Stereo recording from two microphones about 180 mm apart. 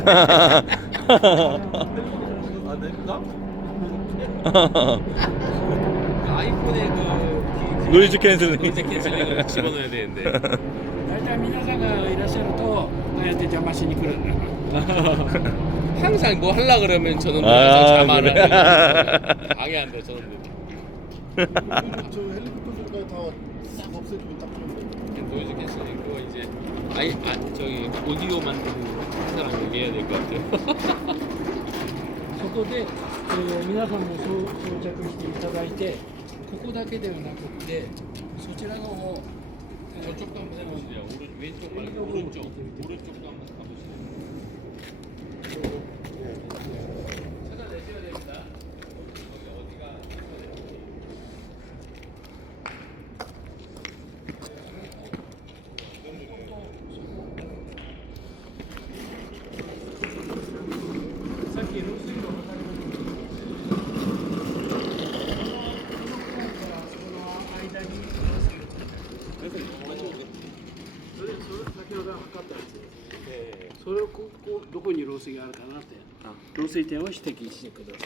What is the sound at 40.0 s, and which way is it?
Vehicle, 65° right (ahead or behind).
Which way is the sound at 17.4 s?
30° right (ahead or behind).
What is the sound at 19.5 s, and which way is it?
Speech, 50° right (ahead or behind).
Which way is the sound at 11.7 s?
65° right (ahead or behind).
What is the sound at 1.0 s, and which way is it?
Speech, 35° right (ahead or behind).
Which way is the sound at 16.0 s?
70° right (ahead or behind).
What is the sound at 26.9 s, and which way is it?
Speech, 70° right (ahead or behind).